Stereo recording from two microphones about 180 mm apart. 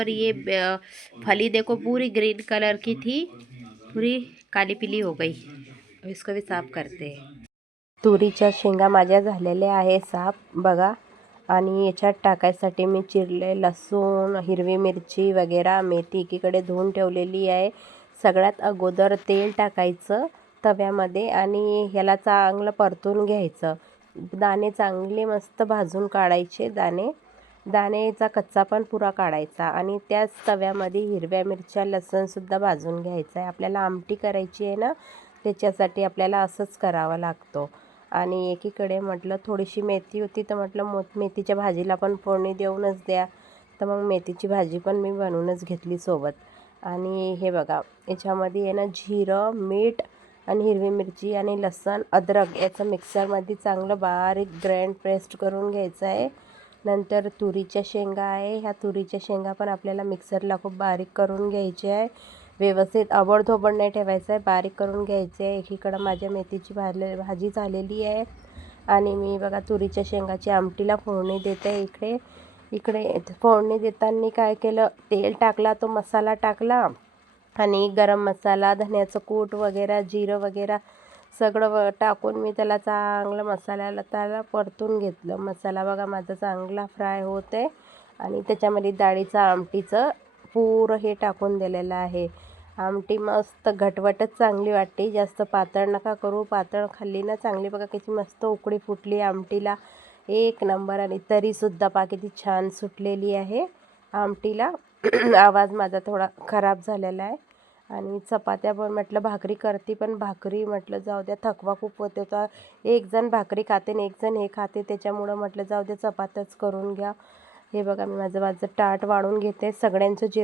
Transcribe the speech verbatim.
और ये फली देखो पूरी ग्रीन कलर की थी, पूरी काली पीली हो गई। इसको भी साफ करते हैं। तुरीच्या शेंगा माझ्या झालेल्या आहे साफ बघा। आणि याच्यात टाकायसाठी मी चिरले लसूण, हिरवी मिरची वगैरे, मेथी एकीकडे धुवून ठेवलेली आहे। सगळ्यात अगोदर तेल टाकायचं तव्यामध्ये आणि ह्याला चांगलं परतून घ्यायचं। दाणे चांगले मस्त भाजून काढायचे, दाणे दाणेचा कच्चा पण पुरा काढायचा आणि त्याच तव्यामध्ये हिरव्या मिरच्या लसूणसुद्धा भाजून घ्यायचं आहे। आपल्याला आमटी करायची आहे ना, त्याच्यासाठी आपल्याला असंच करावं लागतो। आणि एकीकडे म्हटलं थोडीशी मेथी होती तर म्हटलं मो मेथीच्या भाजीला पण फोडणी देऊनच द्या, तर मग मेथीची भाजी पण मी बनवूनच घेतली सोबत। आणि हे बघा याच्यामध्ये आहे ना जिरं, मीठ आणि हिरवी मिरची आणि लसूण, अद्रक याचं मिक्सरमध्ये चांगलं बारीक ग्राइंड पेस्ट करून घ्यायचं आहे। नंतर तुरीच्या शेंगा आहे, ह्या तुरीच्या शेंगा पण आपल्याला मिक्सरला खूप बारीक करून घ्यायचे आहे। व्यवस्थित आबडधोबड नाही ठेवायचं आहे, बारीक करून घ्यायचे आहे। एकीकडे माझ्या मेथीची भाजी भाजी झालेली आहे आणि मी बघा तुरीच्या शेंगाची आमटीला फोडणी देते। इकडे इकडे फोडणी देताना काय केलं, तेल टाकला, तो मसाला टाकला आणि गरम मसाला, धन्याचं कूट वगैरे, जिरं वगैरे सगळं टाकून मी त्याला चांगलं मसाल्याला त्याला परतून घेतलं। मसाला बघा माझा चांगला फ्राय होत आहे आणि त्याच्यामध्ये डाळीचं आमटीचं पुरं हे टाकून दिलेलं आहे। आमटी मस्त घटवटच चांगली वाटते, जास्त पातळ नका करू, पातळ खाल्ली ना चांगली बघा किती मस्त उकळी फुटली आमटीला, एक नंबर। आणि तरीसुद्धा पा किती छान सुटलेली आहे आमटीला। आवाज माझा थोडा खराब झालेला आहे। आणि चपात्या पण म्हटलं भाकरी करते, पण भाकरी म्हटलं जाऊ द्या थकवा खूप होते होता, एक जण भाकरी खाते आणि एक जण हे खाते, त्याच्यामुळं म्हटलं जाऊ द्या चपात्याच करून घ्या। हे बघा मी माझं माझं ताट वाढून घेते, सगळ्यांचं जेवण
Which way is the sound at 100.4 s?
15° right (ahead or behind).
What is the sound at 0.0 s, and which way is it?
Speech, centre (ahead or behind).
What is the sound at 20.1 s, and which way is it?
A woman's voice, 15° right (ahead or behind).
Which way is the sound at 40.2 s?
15° right (ahead or behind).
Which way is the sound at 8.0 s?
15° right (ahead or behind).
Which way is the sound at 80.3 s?
10° right (ahead or behind).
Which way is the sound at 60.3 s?
20° right (ahead or behind).